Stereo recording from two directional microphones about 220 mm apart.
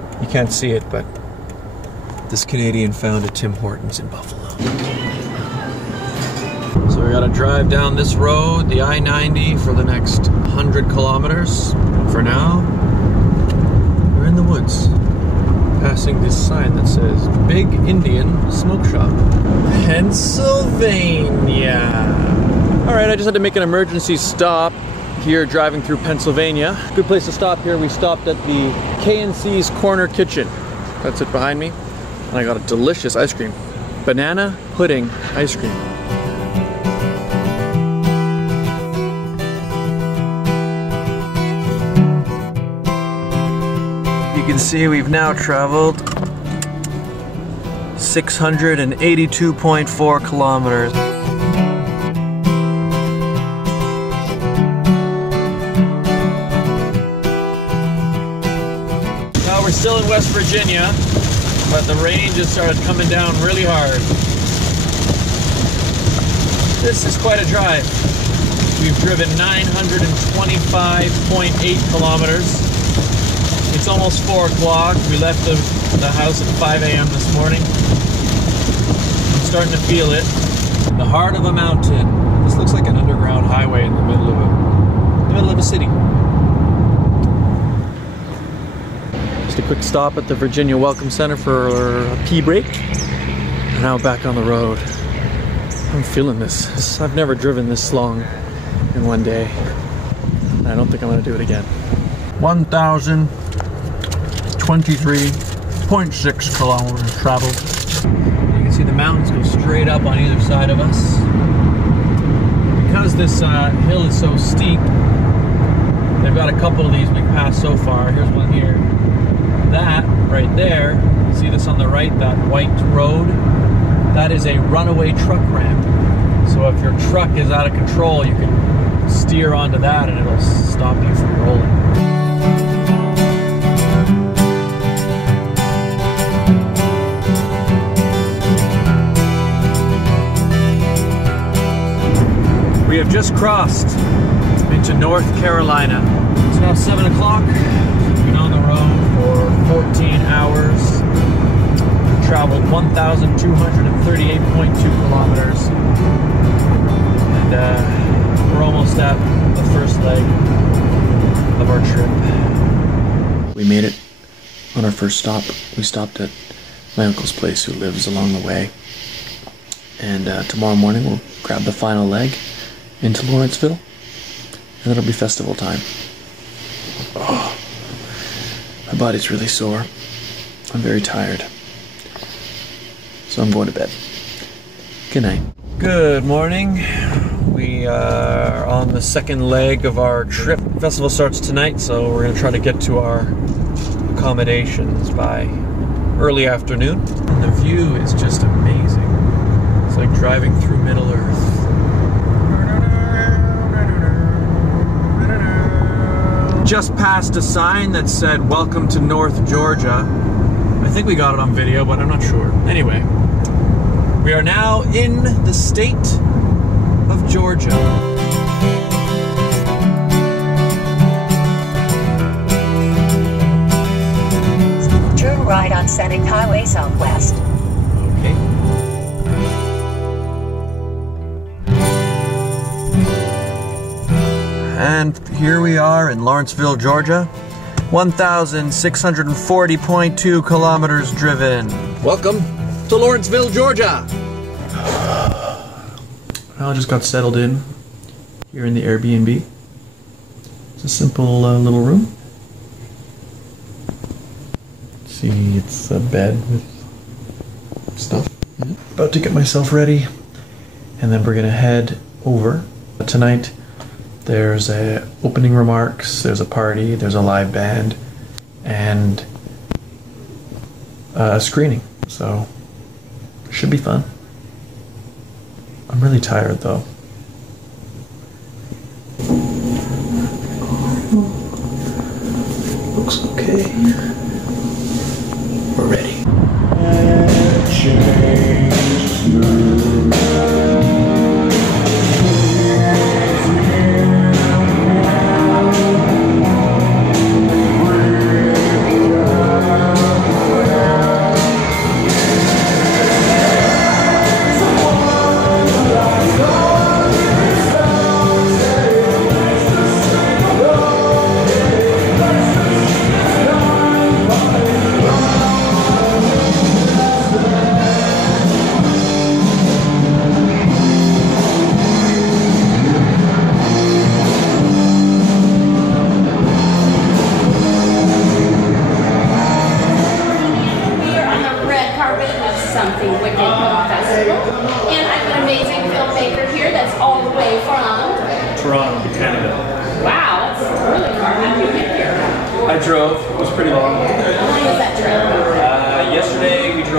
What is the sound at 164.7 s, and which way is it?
Speech, 15° right (ahead or behind).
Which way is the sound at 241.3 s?
Centre (ahead or behind).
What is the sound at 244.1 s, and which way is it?
Music, centre (ahead or behind).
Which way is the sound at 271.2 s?
5° right (ahead or behind).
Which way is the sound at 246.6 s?
5° right (ahead or behind).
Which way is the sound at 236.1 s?
5° right (ahead or behind).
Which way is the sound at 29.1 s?
10° right (ahead or behind).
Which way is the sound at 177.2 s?
25° right (ahead or behind).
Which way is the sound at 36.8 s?
Centre (ahead or behind).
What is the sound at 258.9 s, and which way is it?
Speech, 5° right (ahead or behind).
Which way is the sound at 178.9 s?
20° right (ahead or behind).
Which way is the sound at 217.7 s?
Centre (ahead or behind).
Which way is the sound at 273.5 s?
5° right (ahead or behind).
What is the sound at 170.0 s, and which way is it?
Speech, 15° right (ahead or behind).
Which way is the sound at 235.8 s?
25° right (ahead or behind).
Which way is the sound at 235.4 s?
Centre (ahead or behind).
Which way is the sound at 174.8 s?
10° right (ahead or behind).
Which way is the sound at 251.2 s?
5° right (ahead or behind).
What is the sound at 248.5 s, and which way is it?
Speech, 10° right (ahead or behind).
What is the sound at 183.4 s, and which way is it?
Speech, 10° right (ahead or behind).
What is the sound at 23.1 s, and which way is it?
Speech, 5° right (ahead or behind).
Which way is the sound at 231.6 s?
Centre (ahead or behind).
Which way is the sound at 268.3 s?
5° right (ahead or behind).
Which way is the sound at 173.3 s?
15° right (ahead or behind).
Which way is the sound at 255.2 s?
25° right (ahead or behind).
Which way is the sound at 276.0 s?
5° right (ahead or behind).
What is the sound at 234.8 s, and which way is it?
Music, 15° right (ahead or behind).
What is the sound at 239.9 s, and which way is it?
Speech, 15° right (ahead or behind).